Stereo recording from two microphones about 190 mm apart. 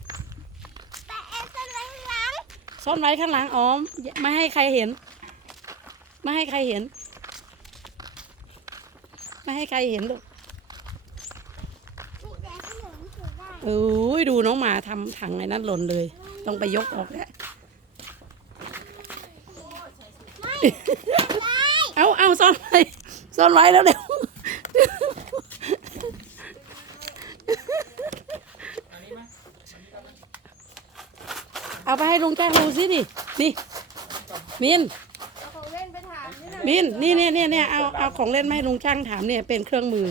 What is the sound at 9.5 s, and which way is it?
Speech, 35° right (ahead or behind).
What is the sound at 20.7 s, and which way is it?
A woman's voice, 40° right (ahead or behind).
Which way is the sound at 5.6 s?
15° right (ahead or behind).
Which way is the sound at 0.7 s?
20° right (ahead or behind).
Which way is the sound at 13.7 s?
30° right (ahead or behind).